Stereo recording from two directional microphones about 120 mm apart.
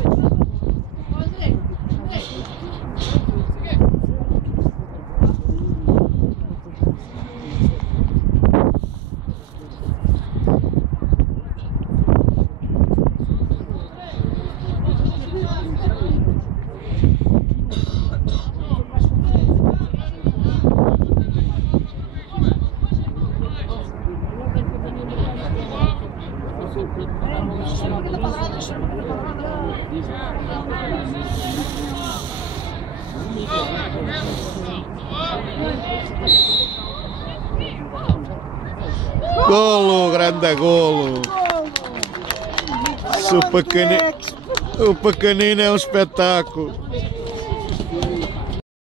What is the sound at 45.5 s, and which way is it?
A man's voice, 25° right (ahead or behind).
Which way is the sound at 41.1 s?
45° left (ahead or behind).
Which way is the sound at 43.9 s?
45° left (ahead or behind).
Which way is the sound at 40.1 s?
35° right (ahead or behind).